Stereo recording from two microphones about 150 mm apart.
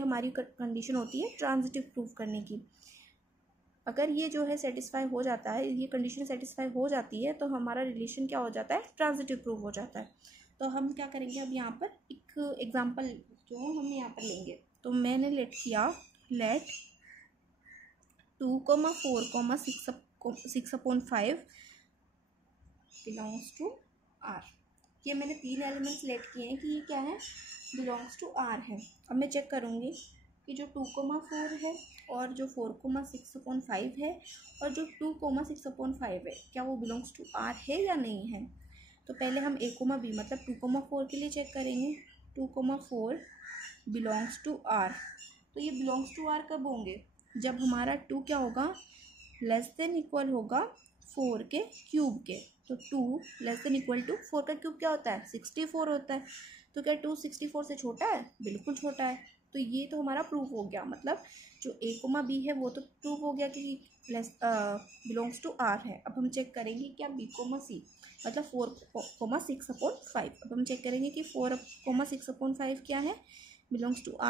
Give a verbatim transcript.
हमारी कंडीशन होती है ट्रांजिटिव प्रूफ करने की। अगर ये जो है सेटिस्फाई हो जाता है, ये कंडीशन सेटिस्फाई हो जाती है, तो हमारा रिलेशन क्या हो जाता है, ट्रांजिटिव प्रूफ हो जाता है। तो हम क्या करेंगे, अब यहाँ पर एक एग्जांपल जो है हम यहाँ पर लेंगे। तो मैंने लेट किया late two comma four comma six six upon five belongs to are. ये मैंने तीन एलिमेंट्स लेट किए हैं कि ये क्या है, बिलोंग्स टू आर है। अब मैं चेक करूँगी कि जो टू कोमा फोर है और जो four comma six upon five है और जो two comma six upon five है, क्या वो बिलोंग्स टू आर है या नहीं है। तो पहले हम ए कोमा बी मतलब टू कोमा फोर के लिए चेक करेंगे। Two comma four belongs to are. तो ये बिलोंग्स टू आर कब होंगे, जब हमारा टू क्या होगा, लेस देन इक्वल होगा फोर के क्यूब के। तो to less than equal to four का क्यूब क्या होता है, सिक्सटी फोर होता है। तो क्या टू सिक्सटी फोर से छोटा है, बिल्कुल छोटा है। तो ये तो हमारा प्रूफ हो गया, मतलब जो ए कोमा बी है वो तो प्रूफ हो गया कि लेस बिलोंग्स टू आर है। अब हम चेक करेंगे क्या बी कोमा सी मतलब four comma six upon five. अब हम चेक करेंगे कि four comma six upon five क्या है, बिलोंग्स टू आर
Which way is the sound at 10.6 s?
35° right (ahead or behind).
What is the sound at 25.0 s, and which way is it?
A woman's voice, 15° right (ahead or behind).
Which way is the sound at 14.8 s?
35° right (ahead or behind).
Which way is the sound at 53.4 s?
35° right (ahead or behind).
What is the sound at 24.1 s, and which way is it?
Speech, 30° right (ahead or behind).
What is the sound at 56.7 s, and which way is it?
Speech, 25° right (ahead or behind).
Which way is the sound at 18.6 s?
45° right (ahead or behind).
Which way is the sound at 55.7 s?
30° right (ahead or behind).